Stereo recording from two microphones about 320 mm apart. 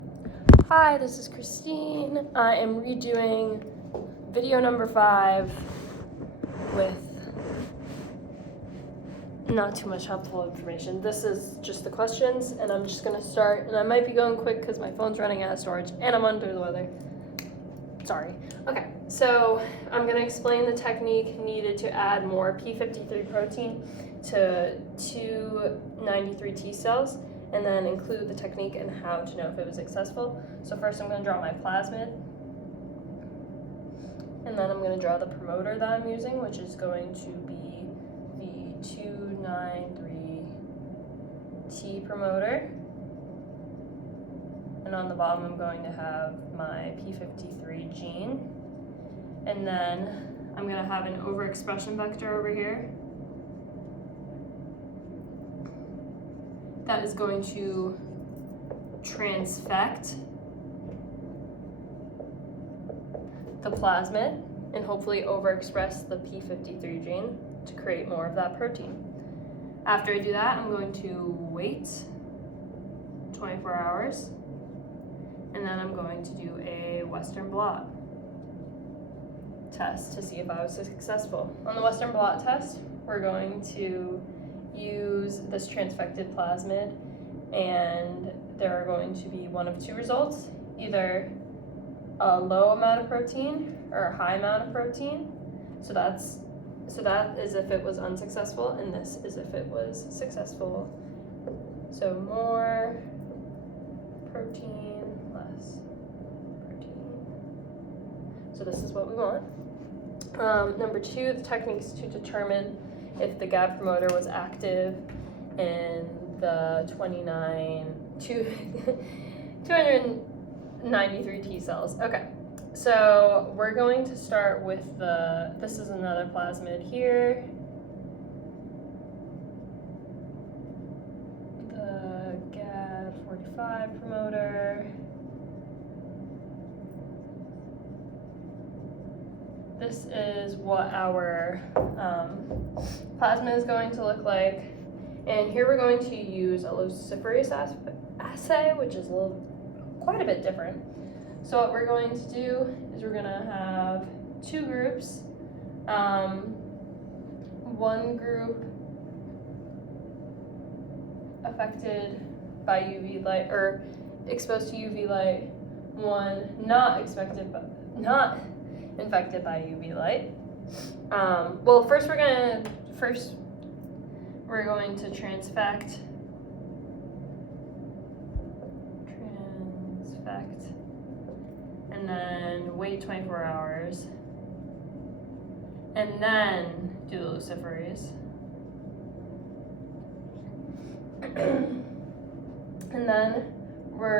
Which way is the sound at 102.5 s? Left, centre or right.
Centre.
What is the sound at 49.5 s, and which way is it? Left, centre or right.
A man's voice, centre.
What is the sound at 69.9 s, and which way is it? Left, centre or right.
A woman's voice, centre.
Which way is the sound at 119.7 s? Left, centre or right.
Centre.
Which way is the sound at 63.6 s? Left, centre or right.
Centre.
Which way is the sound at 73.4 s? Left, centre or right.
Centre.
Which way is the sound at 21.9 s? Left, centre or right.
Centre.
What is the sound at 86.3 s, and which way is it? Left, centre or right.
A woman's voice, centre.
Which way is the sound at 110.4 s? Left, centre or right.
Centre.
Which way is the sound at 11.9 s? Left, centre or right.
Centre.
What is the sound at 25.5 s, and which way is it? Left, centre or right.
A woman's voice, centre.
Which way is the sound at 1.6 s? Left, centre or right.
Centre.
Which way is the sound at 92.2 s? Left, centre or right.
Centre.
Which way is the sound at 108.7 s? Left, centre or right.
Centre.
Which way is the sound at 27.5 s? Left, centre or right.
Centre.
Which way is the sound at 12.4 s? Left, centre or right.
Centre.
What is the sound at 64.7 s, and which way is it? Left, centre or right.
A woman's voice, centre.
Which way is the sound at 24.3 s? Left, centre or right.
Centre.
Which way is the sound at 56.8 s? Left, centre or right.
Centre.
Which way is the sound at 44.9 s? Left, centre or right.
Centre.